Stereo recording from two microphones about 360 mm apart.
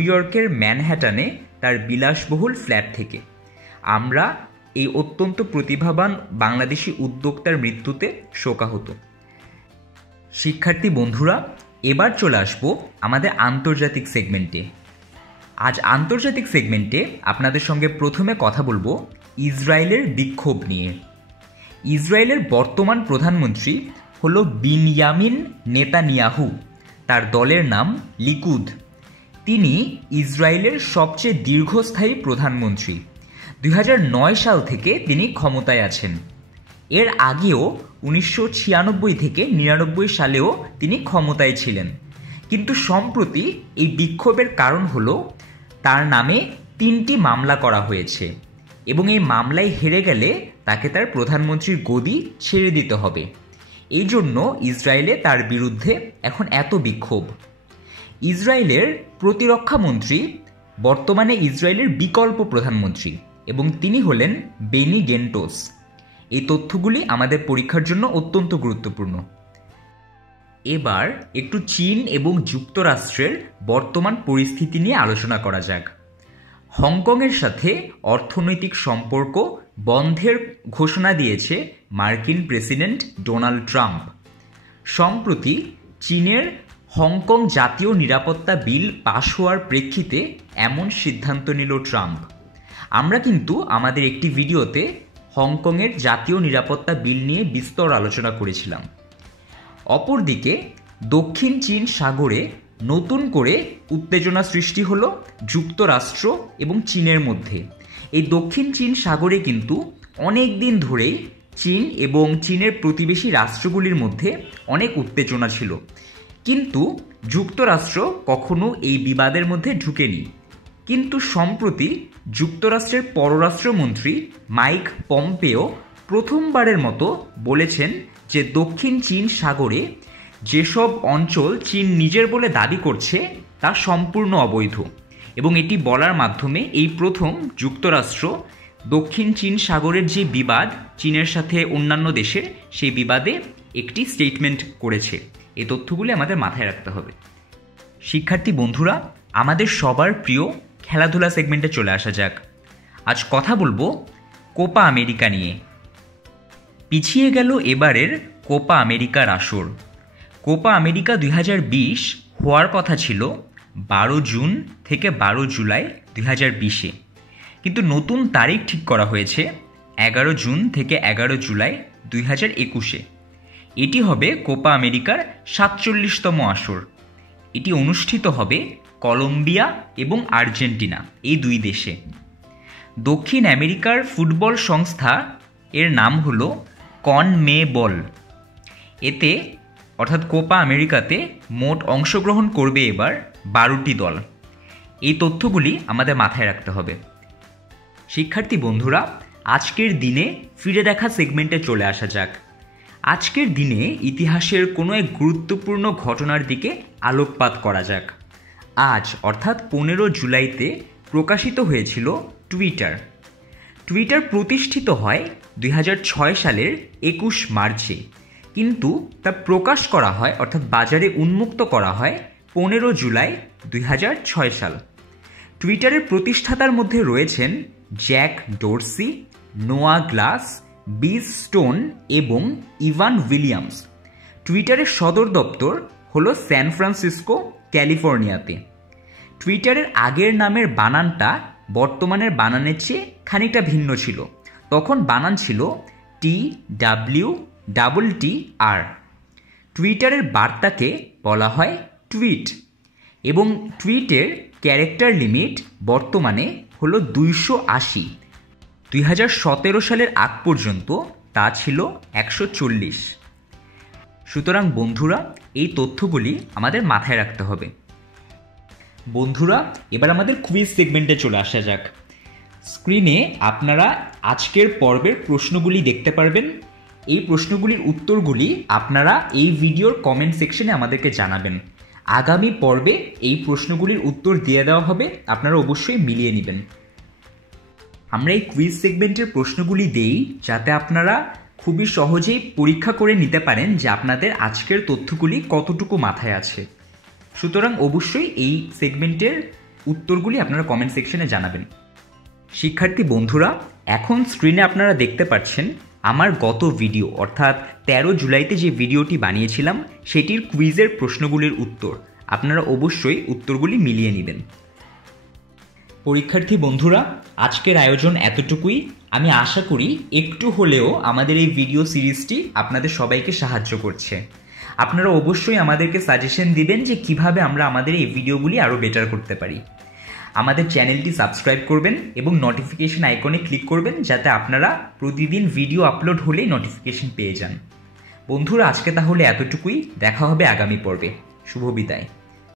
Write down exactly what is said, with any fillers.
New ইয়র্কের ম্যানহ্যাটানে তার বিলাসবহুল ফ্ল্যাট থেকে। আমরা এই অত্যন্ত প্রতিভাবান বাংলাদেশি উদ্যোক্তার মৃত্যুতে শোকাহত। শিক্ষার্থী বন্ধুরা, এবার চলে আসবো আমাদের আন্তর্জাতিক সেগমেন্টে। আজ আন্তর্জাতিক সেগমেন্টে আপনাদের সঙ্গে প্রথমে কথা বলবো ইসরায়েলের বিক্ষোভ নিয়ে। ইসরায়েলের বর্তমান প্রধানমন্ত্রী হল বিনয়ামিন নেতানিয়াহু, তার দলের নাম লিকুদ। তিনি ইসরায়েলের সবচেয়ে দীর্ঘস্থায়ী প্রধানমন্ত্রী। দুই হাজার নয় সাল থেকে তিনি ক্ষমতায় আছেন। এর আগেও উনিশশো ছিয়ানব্বই থেকে নিরানব্বই সালেও তিনি ক্ষমতায় ছিলেন। কিন্তু সম্প্রতি এই বিক্ষোভের কারণ হল তার নামে তিনটি মামলা করা হয়েছে এবং এই মামলায় হেরে গেলে তাকে তার প্রধানমন্ত্রীর গদি ছেড়ে দিতে হবে। এই জন্য ইসরায়েলে তার বিরুদ্ধে এখন এত বিক্ষোভ। ইসরায়েলের প্রতিরক্ষা মন্ত্রী বর্তমানে ইসরায়েলের বিকল্প প্রধানমন্ত্রী এবং তিনি হলেন বেনি গেন্টোস। এই তথ্যগুলি আমাদের পরীক্ষার জন্য অত্যন্ত গুরুত্বপূর্ণ। এবার একটু চীন এবং যুক্তরাষ্ট্রের বর্তমান পরিস্থিতি নিয়ে আলোচনা করা যাক। হংকংয়ের সাথে অর্থনৈতিক সম্পর্ক বন্ধের ঘোষণা দিয়েছে মার্কিন প্রেসিডেন্ট ডোনাল্ড ট্রাম্প। সম্প্রতি চীনের হংকং জাতীয় নিরাপত্তা বিল পাশ হওয়ার প্রেক্ষিতে এমন সিদ্ধান্ত নিল ট্রাম্প। আমরা কিন্তু আমাদের একটি ভিডিওতে হংকংয়ের জাতীয় নিরাপত্তা বিল নিয়ে বিস্তর আলোচনা করেছিলাম। অপরদিকে দক্ষিণ চীন সাগরে নতুন করে উত্তেজনা সৃষ্টি হলো যুক্তরাষ্ট্র এবং চীনের মধ্যে। এই দক্ষিণ চীন সাগরে কিন্তু অনেক দিন ধরেই চীন এবং চীনের প্রতিবেশী রাষ্ট্রগুলির মধ্যে অনেক উত্তেজনা ছিল, কিন্তু যুক্তরাষ্ট্র কখনো এই বিবাদের মধ্যে ঢুকেনি। কিন্তু সম্প্রতি যুক্তরাষ্ট্রের পররাষ্ট্রমন্ত্রী মাইক পম্পেও প্রথমবারের মতো বলেছেন যে দক্ষিণ চীন সাগরে যেসব অঞ্চল চীন নিজের বলে দাবি করছে তা সম্পূর্ণ অবৈধ, এবং এটি বলার মাধ্যমে এই প্রথম যুক্তরাষ্ট্র দক্ষিণ চীন সাগরের যে বিবাদ চীনের সাথে অন্যান্য দেশের, সেই বিবাদে একটি স্টেটমেন্ট করেছে। এই তথ্যগুলি আমাদের মাথায় রাখতে হবে। শিক্ষার্থী বন্ধুরা, আমাদের সবার প্রিয় খেলাধুলা সেগমেন্টে চলে আসা যাক। আজ কথা বলবো কোপা আমেরিকা নিয়ে। পিছিয়ে গেল এবারের কোপা আমেরিকার আসর। কোপা আমেরিকা দুই হাজার বিশ হওয়ার কথা ছিল বারো জুন থেকে বারো জুলাই দুই হাজার বিশে, কিন্তু নতুন তারিখ ঠিক করা হয়েছে এগারো জুন থেকে এগারো জুলাই দুই হাজার একুশে। এটি হবে কোপা আমেরিকার সাতচল্লিশতম আসর। এটি অনুষ্ঠিত হবে কলম্বিয়া এবং আর্জেন্টিনা এই দুই দেশে। দক্ষিণ আমেরিকার ফুটবল সংস্থা এর নাম হলো কনমেবল। এতে অর্থাৎ কোপা আমেরিকাতে মোট অংশগ্রহণ করবে এবার বারোটি দল। এই তথ্যগুলি আমাদের মাথায় রাখতে হবে। শিক্ষার্থী বন্ধুরা, আজকের দিনে ফিরে দেখা সেগমেন্টে চলে আসা যাক। আজকের দিনে ইতিহাসের কোনো এক গুরুত্বপূর্ণ ঘটনার দিকে আলোকপাত করা যাক। আজ অর্থাৎ পনেরো জুলাইতে প্রকাশিত হয়েছিল টুইটার। টুইটার প্রতিষ্ঠিত হয় দুই হাজার ছয় সালের একুশ মার্চে, কিন্তু তা প্রকাশ করা হয় অর্থাৎ বাজারে উন্মুক্ত করা হয় পনেরো জুলাই দুই হাজার ছয় সাল। টুইটারের প্রতিষ্ঠাতার মধ্যে রয়েছেন জ্যাক ডোরসি, নোয়া গ্লাস, বিজ স্টোন এবং ইভান উইলিয়ামস। টুইটারের সদর দপ্তর হল স্যান ফ্রান্সিসকো, ক্যালিফোর্নিয়াতে। টুইটারের আগের নামের বানানটা বর্তমানের বানানের চেয়ে খানিকটা ভিন্ন ছিল। তখন বানান ছিল টি ডাব্লিউ ডাবল টি আর। টুইটারের বার্তাকে বলা হয় টুইট এবং টুইটের ক্যারেক্টার লিমিট বর্তমানে হলো দুইশো আশি। দুই হাজার সতেরো সালের আগ পর্যন্ত তা ছিল একশো চল্লিশ। সুতরাং বন্ধুরা, এই তথ্যগুলি আমাদের মাথায় রাখতে হবে। বন্ধুরা, এবার আমাদের কুইজ সেগমেন্টে চলে আসা যাক। স্ক্রিনে আপনারা আজকের পর্বের প্রশ্নগুলি দেখতে পারবেন। এই প্রশ্নগুলির উত্তরগুলি আপনারা এই ভিডিওর কমেন্ট সেকশনে আমাদেরকে জানাবেন। আগামী পর্বে এই প্রশ্নগুলির উত্তর দিয়ে দেওয়া হবে, আপনারা অবশ্যই মিলিয়ে নেবেন। আমরা এই কুইজ সেগমেন্টের প্রশ্নগুলি দেই যাতে আপনারা খুবই সহজেই পরীক্ষা করে নিতে পারেন যে আপনাদের আজকের তথ্যগুলি কতটুকু মাথায় আছে। সুতরাং অবশ্যই এই সেগমেন্টের উত্তরগুলি আপনারা কমেন্ট সেকশনে জানাবেন। শিক্ষার্থী বন্ধুরা, এখন স্ক্রিনে আপনারা দেখতে পাচ্ছেন আমার গত ভিডিও অর্থাৎ তেরো জুলাইতে যে ভিডিওটি বানিয়েছিলাম সেটির কুইজের প্রশ্নগুলির উত্তর। আপনারা অবশ্যই উত্তরগুলি মিলিয়ে নেবেন। পরীক্ষার্থী বন্ধুরা, আজকের আয়োজন এতটুকুই। আমি আশা করি একটু হলেও আমাদের এই ভিডিও সিরিজটি আপনাদের সবাইকে সাহায্য করছে। আপনারা অবশ্যই আমাদেরকে সাজেশন দিবেন যে কিভাবে আমরা আমাদের এই ভিডিওগুলি আরও বেটার করতে পারি। আমাদের চ্যানেলটি সাবস্ক্রাইব করবেন এবং নোটিফিকেশন আইকনে ক্লিক করবেন যাতে আপনারা প্রতিদিন ভিডিও আপলোড হলেই নোটিফিকেশন পেয়ে যান। বন্ধুরা, আজকে তাহলে এতটুকুই। দেখা হবে আগামী পর্বে। শুভ বিদায়।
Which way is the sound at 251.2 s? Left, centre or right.
Centre.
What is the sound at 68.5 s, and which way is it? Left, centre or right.
Speech, centre.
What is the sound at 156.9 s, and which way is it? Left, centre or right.
Speech, centre.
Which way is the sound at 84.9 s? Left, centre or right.
Centre.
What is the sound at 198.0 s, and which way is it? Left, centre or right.
Speech, centre.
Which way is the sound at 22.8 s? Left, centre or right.
Centre.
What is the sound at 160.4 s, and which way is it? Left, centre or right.
Speech, centre.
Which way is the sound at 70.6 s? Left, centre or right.
Centre.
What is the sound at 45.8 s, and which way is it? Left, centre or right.
Speech, centre.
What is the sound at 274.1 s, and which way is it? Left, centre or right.
Speech, centre.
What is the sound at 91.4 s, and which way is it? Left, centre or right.
A man's voice, centre.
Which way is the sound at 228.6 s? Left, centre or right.
Centre.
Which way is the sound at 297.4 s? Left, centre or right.
Centre.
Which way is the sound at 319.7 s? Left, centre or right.
Centre.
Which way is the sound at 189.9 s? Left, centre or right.
Centre.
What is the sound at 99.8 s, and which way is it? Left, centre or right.
A man's voice, centre.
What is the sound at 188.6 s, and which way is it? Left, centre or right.
Music, centre.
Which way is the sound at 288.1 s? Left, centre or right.
Centre.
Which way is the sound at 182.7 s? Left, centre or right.
Centre.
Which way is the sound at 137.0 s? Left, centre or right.
Centre.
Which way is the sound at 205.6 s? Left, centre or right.
Centre.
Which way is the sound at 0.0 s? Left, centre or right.
Centre.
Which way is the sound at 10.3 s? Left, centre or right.
Centre.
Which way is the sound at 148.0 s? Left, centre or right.
Centre.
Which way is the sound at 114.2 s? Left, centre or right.
Centre.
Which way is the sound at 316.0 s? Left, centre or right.
Centre.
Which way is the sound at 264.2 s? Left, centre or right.
Centre.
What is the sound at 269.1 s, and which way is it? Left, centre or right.
Speech, centre.